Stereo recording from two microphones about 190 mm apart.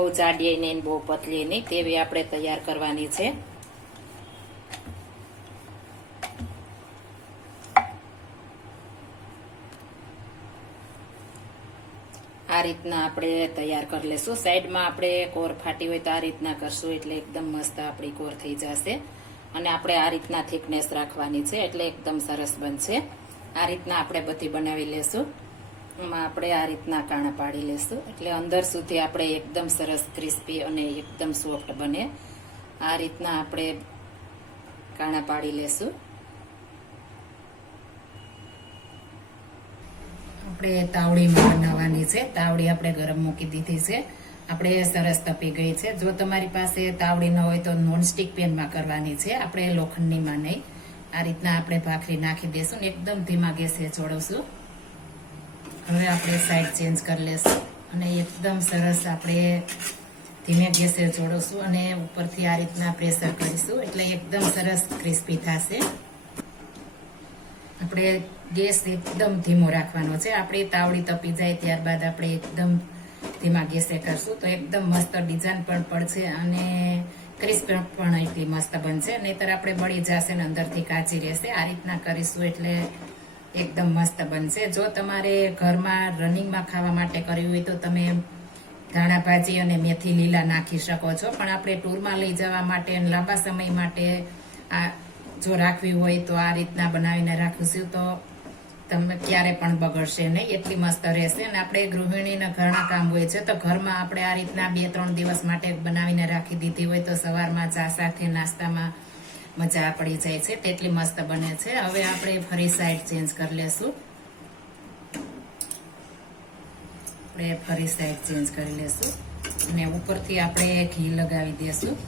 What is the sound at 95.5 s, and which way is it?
A woman's voice, 65° right (ahead or behind).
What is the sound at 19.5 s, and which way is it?
Speech, 45° right (ahead or behind).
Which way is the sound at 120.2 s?
65° right (ahead or behind).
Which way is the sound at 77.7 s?
65° right (ahead or behind).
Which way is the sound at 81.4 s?
65° right (ahead or behind).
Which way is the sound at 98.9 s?
65° right (ahead or behind).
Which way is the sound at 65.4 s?
65° right (ahead or behind).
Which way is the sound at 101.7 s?
65° right (ahead or behind).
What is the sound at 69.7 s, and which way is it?
A woman's voice, 65° right (ahead or behind).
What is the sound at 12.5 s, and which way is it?
Speech, 45° right (ahead or behind).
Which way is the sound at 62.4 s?
65° right (ahead or behind).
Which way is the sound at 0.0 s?
40° right (ahead or behind).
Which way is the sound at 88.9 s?
65° right (ahead or behind).